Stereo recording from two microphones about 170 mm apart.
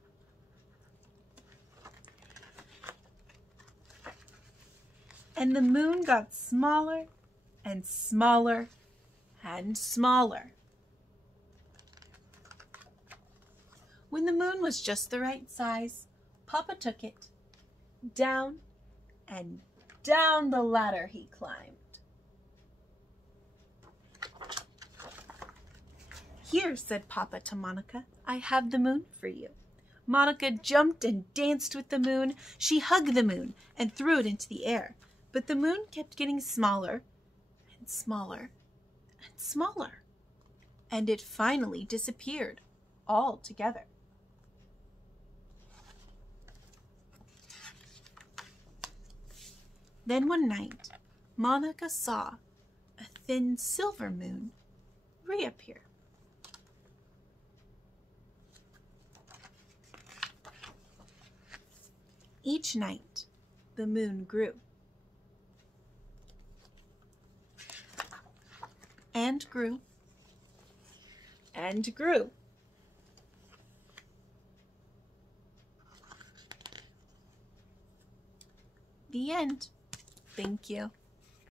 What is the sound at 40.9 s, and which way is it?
A woman's voice, centre (ahead or behind).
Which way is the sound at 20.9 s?
15° right (ahead or behind).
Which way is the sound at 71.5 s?
5° left (ahead or behind).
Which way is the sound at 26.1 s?
Centre (ahead or behind).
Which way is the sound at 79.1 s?
5° left (ahead or behind).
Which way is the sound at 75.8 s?
25° right (ahead or behind).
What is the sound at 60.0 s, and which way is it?
Scissors, centre (ahead or behind).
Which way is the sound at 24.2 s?
25° right (ahead or behind).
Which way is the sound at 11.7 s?
20° right (ahead or behind).